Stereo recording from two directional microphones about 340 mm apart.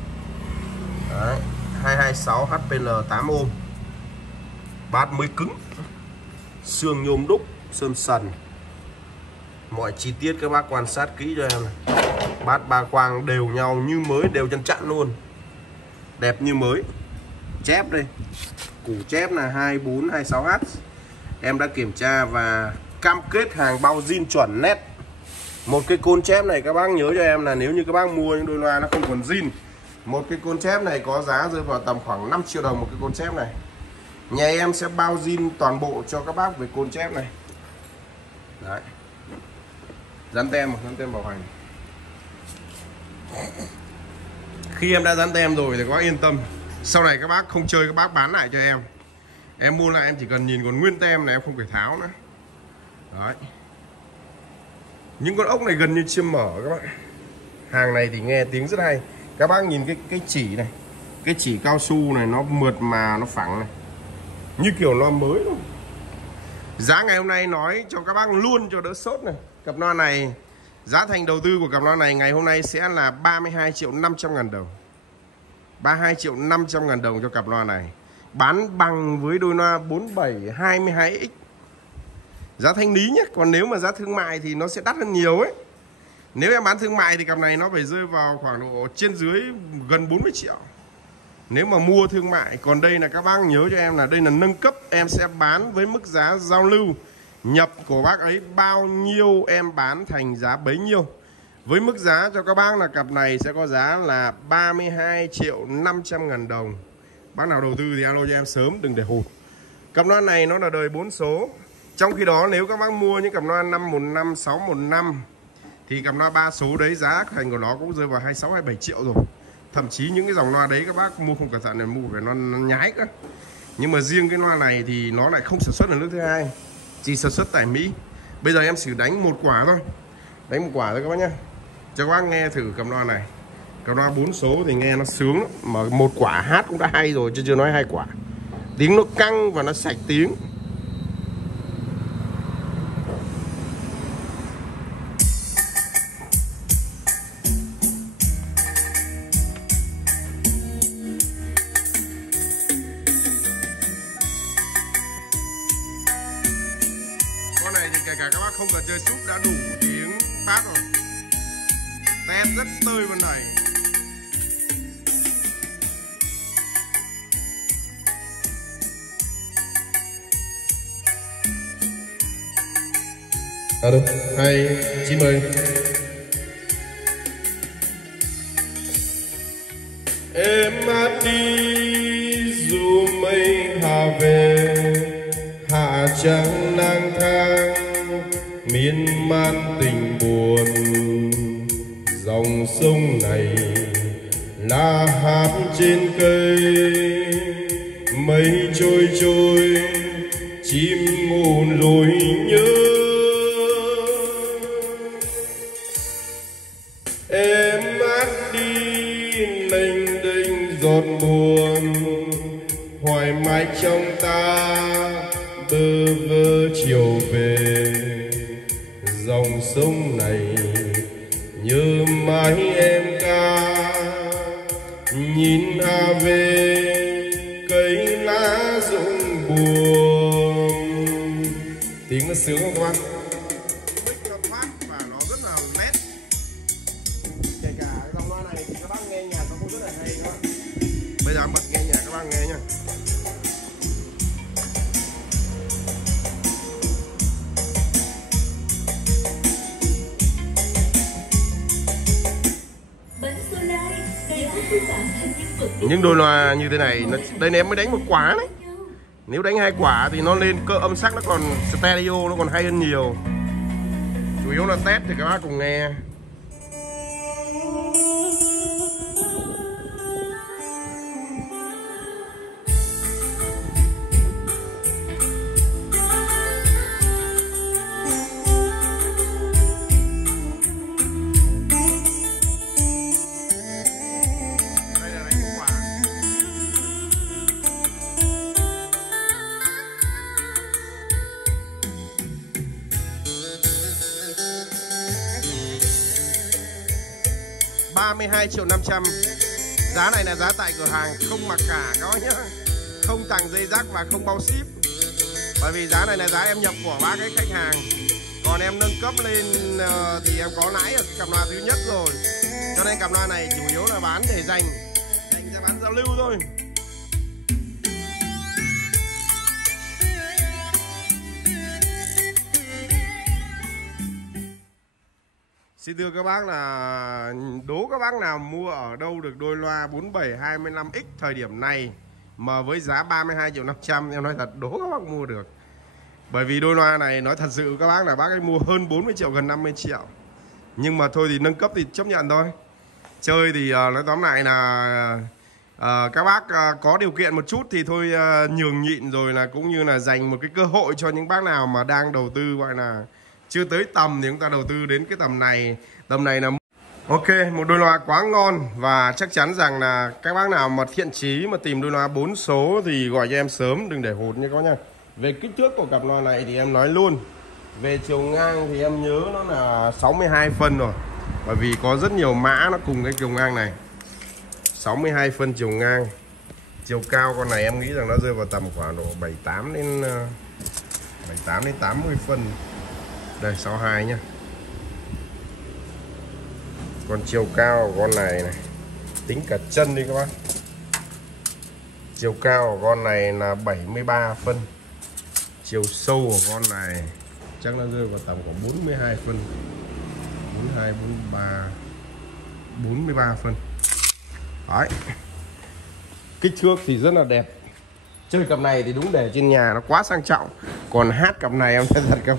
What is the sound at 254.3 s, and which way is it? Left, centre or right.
Speech, centre.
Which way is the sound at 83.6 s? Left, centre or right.
Centre.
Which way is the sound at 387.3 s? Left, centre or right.
Centre.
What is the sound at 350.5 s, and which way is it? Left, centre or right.
A man's voice, centre.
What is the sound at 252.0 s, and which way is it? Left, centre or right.
Music, centre.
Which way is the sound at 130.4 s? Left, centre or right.
Centre.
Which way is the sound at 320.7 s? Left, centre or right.
Centre.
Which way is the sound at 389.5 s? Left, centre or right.
Centre.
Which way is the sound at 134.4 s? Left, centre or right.
Centre.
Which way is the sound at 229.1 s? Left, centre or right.
Centre.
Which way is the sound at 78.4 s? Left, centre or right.
Centre.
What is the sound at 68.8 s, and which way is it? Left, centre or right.
A man's voice, centre.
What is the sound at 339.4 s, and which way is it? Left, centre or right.
A man's voice, centre.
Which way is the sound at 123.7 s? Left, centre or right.
Centre.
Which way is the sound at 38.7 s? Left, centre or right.
Centre.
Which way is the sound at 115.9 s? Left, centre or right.
Centre.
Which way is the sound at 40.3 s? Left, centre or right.
Centre.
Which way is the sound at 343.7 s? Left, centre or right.
Centre.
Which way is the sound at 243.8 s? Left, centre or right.
Left.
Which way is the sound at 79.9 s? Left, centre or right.
Centre.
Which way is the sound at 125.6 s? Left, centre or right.
Centre.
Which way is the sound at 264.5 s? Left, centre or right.
Centre.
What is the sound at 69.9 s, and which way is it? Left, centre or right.
Speech, centre.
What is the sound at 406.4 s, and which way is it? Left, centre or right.
Speech, centre.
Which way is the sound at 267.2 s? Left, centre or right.
Left.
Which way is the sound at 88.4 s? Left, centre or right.
Centre.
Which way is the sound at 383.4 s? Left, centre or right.
Centre.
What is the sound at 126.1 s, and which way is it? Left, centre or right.
A man's voice, centre.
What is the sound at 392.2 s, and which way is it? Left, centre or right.
Speech, centre.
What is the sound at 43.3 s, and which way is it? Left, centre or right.
Speech, centre.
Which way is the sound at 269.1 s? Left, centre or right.
Centre.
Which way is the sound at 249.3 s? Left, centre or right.
Centre.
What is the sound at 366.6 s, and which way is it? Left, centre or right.
Speech, centre.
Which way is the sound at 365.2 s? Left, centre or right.
Centre.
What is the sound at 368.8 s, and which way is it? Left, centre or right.
Speech, centre.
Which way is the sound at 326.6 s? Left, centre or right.
Centre.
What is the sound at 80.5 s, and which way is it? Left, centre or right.
Speech, centre.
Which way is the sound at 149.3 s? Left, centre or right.
Left.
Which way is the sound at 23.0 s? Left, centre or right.
Centre.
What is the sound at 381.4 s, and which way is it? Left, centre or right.
Speech, centre.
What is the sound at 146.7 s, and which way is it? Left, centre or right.
Music, centre.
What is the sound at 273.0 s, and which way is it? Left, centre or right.
Music, centre.